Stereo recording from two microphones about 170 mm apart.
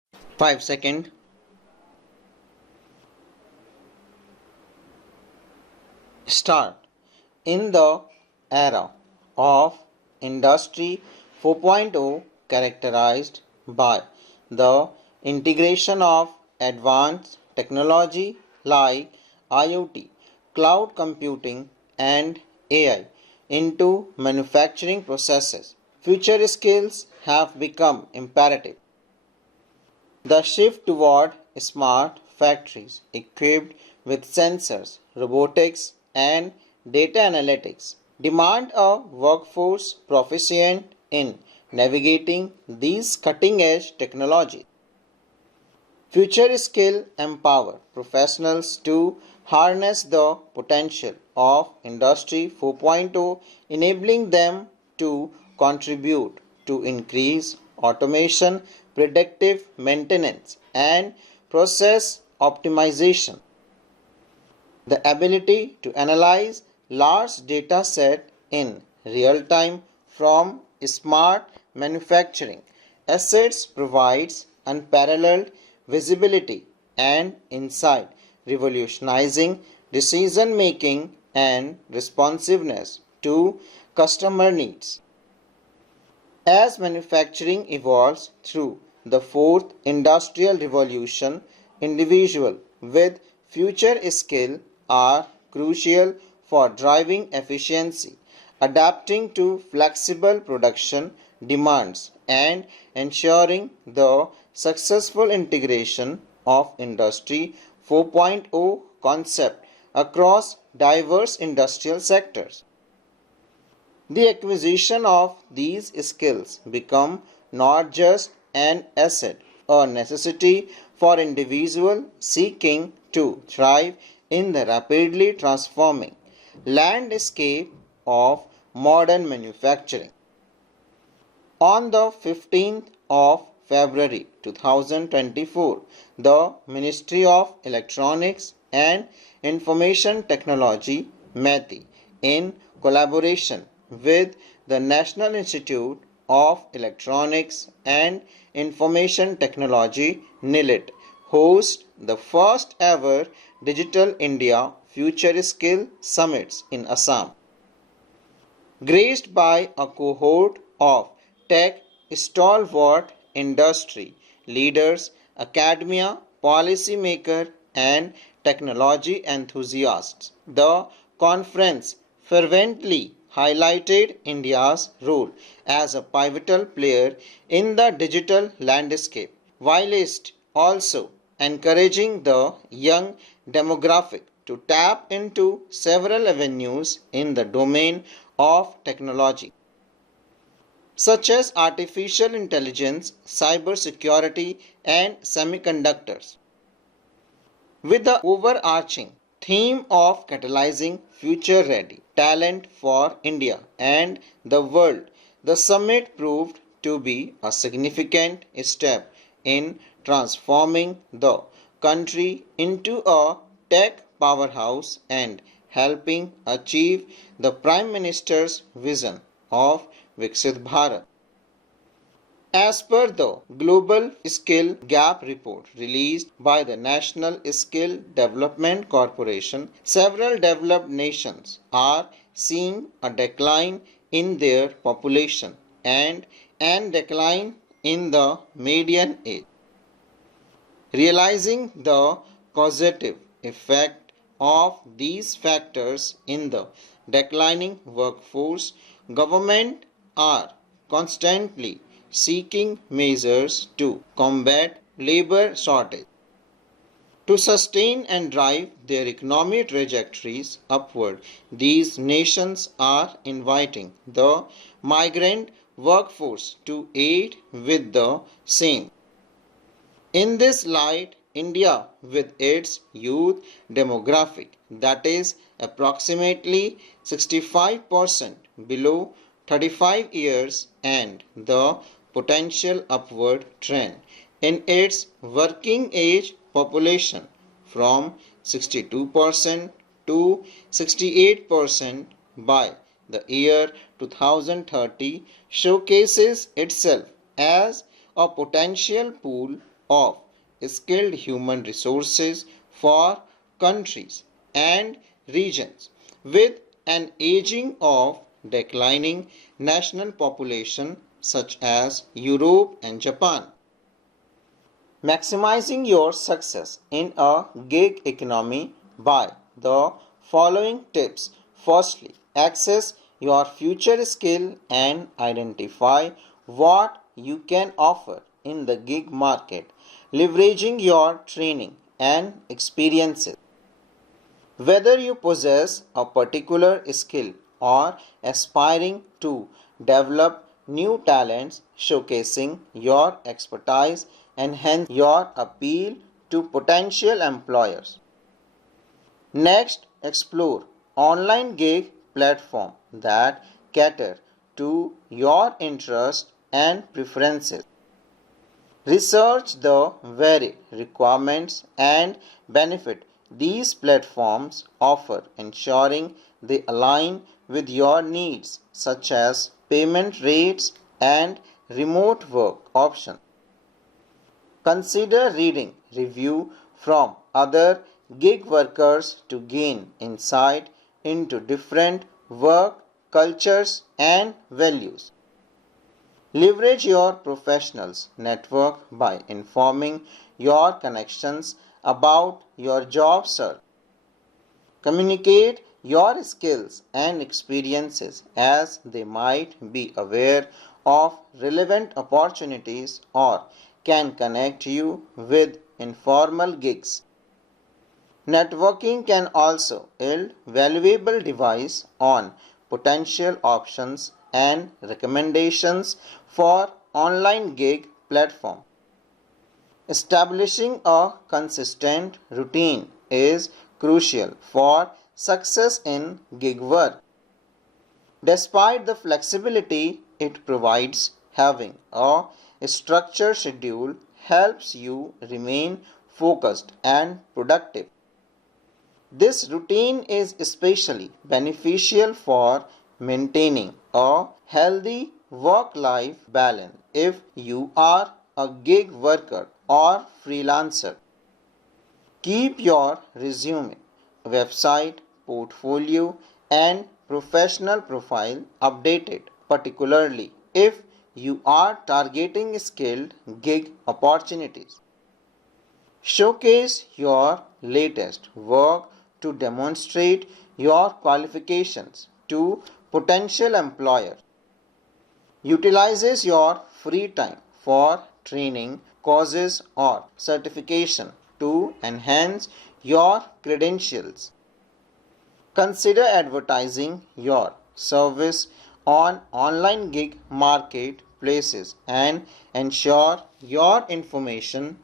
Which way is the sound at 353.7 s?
20° right (ahead or behind).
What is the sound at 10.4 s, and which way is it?
Speech, 20° right (ahead or behind).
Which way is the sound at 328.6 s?
40° right (ahead or behind).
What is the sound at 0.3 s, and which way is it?
Speech, 25° right (ahead or behind).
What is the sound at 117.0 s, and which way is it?
Speech, 20° left (ahead or behind).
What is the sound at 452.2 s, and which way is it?
Speech, 25° right (ahead or behind).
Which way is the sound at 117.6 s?
20° right (ahead or behind).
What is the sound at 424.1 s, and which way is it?
Speech, 20° right (ahead or behind).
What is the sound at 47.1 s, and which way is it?
Speech, 20° right (ahead or behind).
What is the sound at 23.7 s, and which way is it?
Speech, 20° right (ahead or behind).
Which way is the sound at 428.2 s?
25° right (ahead or behind).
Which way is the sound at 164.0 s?
45° right (ahead or behind).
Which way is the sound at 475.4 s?
25° right (ahead or behind).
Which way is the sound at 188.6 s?
25° right (ahead or behind).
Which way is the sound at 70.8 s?
20° right (ahead or behind).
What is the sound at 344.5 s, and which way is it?
Speech, 20° right (ahead or behind).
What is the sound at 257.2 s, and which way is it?
Speech, 30° right (ahead or behind).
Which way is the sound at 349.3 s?
20° right (ahead or behind).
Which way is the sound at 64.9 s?
20° right (ahead or behind).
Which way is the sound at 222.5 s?
25° right (ahead or behind).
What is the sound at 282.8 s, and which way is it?
Speech, 30° right (ahead or behind).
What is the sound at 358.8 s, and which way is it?
Speech, 20° right (ahead or behind).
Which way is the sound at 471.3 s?
25° right (ahead or behind).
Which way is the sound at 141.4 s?
20° right (ahead or behind).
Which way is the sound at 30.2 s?
20° right (ahead or behind).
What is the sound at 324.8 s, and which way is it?
Speech, 20° right (ahead or behind).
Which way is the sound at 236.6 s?
30° right (ahead or behind).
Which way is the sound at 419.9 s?
25° right (ahead or behind).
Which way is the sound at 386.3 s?
20° right (ahead or behind).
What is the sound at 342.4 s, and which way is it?
Speech, 25° right (ahead or behind).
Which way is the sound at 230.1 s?
45° right (ahead or behind).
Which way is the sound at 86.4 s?
25° right (ahead or behind).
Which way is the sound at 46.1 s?
20° right (ahead or behind).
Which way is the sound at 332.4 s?
40° right (ahead or behind).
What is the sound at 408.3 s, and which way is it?
Speech, 20° right (ahead or behind).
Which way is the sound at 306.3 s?
30° right (ahead or behind).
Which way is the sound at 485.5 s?
25° right (ahead or behind).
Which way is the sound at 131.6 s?
20° right (ahead or behind).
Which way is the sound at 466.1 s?
25° right (ahead or behind).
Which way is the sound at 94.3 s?
20° right (ahead or behind).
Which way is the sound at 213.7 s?
25° right (ahead or behind).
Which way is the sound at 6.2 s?
25° right (ahead or behind).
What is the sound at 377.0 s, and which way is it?
Speech, 20° right (ahead or behind).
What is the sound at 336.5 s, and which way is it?
Speech, 25° right (ahead or behind).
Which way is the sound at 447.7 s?
25° right (ahead or behind).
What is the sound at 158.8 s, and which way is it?
Speech, 25° right (ahead or behind).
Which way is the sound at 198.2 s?
25° right (ahead or behind).